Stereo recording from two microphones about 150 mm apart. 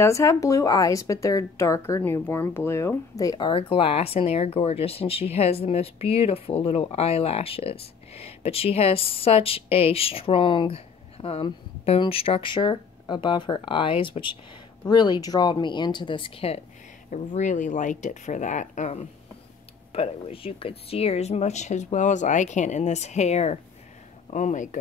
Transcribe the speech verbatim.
It does have blue eyes, but they're darker newborn blue. They are glass and they are gorgeous, and she has the most beautiful little eyelashes. But she has such a strong um, bone structure above her eyes, which really drawed me into this kit. I really liked it for that. Um, but I wish you could see her as much as well as I can in this hair. Oh my goodness.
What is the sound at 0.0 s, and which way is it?
Speech, 20° left (ahead or behind).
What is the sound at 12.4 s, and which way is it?
Speech, 30° left (ahead or behind).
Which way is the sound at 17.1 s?
55° left (ahead or behind).